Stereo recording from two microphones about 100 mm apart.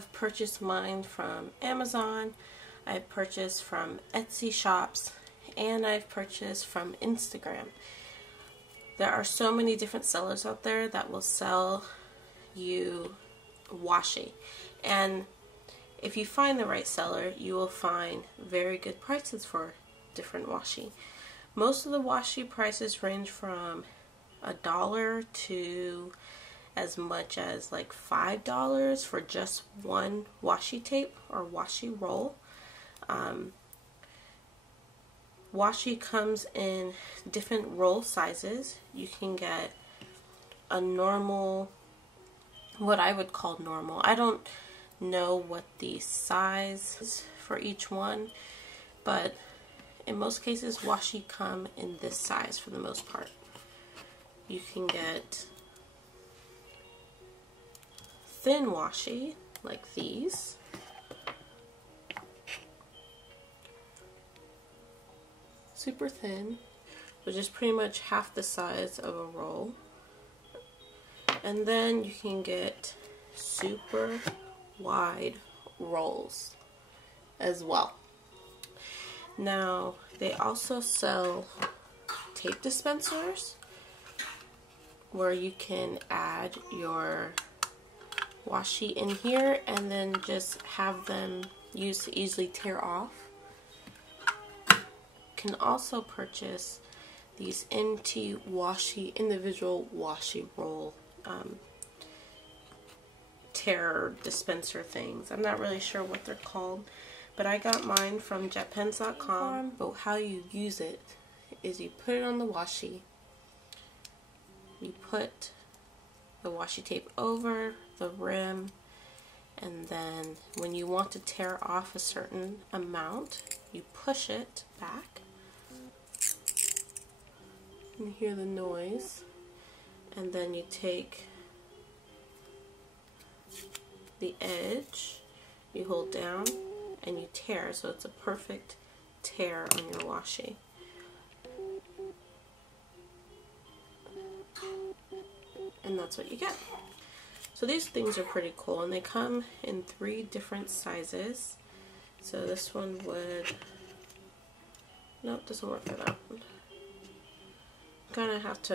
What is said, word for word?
I've purchased mine from Amazon, I've purchased from Etsy shops, and I've purchased from Instagram. There are so many different sellers out there that will sell you washi, and if you find the right seller, you will find very good prices for different washi. Most of the washi prices range from a dollar to as much as like five dollars for just one washi tape or washi roll. Um, washi comes in different roll sizes. You can get a normal, what I would call normal. I don't know what the size is for each one, but in most cases washi come in this size for the most part. You can get thin washi like these, super thin, which is pretty much half the size of a roll. And then you can get super wide rolls as well. Now they also sell tape dispensers where you can add your washi in here and then just have them used to easily tear off. You can also purchase these M T washi, individual washi roll um, tear dispenser things. I'm not really sure what they're called, but I got mine from jet pens dot com. But how you use it is you put it on the washi, you put the washi tape over the rim, and then when you want to tear off a certain amount, you push it back. You hear the noise, and then you take the edge, you hold down, and you tear, so it's a perfect tear on your washi. And that's what you get. So these things are pretty cool, and they come in three different sizes. So this one would, nope, doesn't work for that one. Gonna have to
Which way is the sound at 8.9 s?
25° right (ahead or behind).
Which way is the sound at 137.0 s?
25° right (ahead or behind).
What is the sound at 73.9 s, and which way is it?
Speech, 5° right (ahead or behind).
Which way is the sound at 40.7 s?
25° right (ahead or behind).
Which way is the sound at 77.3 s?
35° right (ahead or behind).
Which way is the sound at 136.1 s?
20° right (ahead or behind).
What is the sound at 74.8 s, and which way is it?
Speech, 25° right (ahead or behind).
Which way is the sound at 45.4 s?
25° right (ahead or behind).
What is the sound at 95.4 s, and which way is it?
Speech, 25° right (ahead or behind).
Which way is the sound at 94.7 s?
20° left (ahead or behind).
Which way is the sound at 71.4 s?
25° right (ahead or behind).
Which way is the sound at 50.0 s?
25° right (ahead or behind).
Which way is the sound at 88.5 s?
25° right (ahead or behind).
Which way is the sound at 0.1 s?
25° right (ahead or behind).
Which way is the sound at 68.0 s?
25° right (ahead or behind).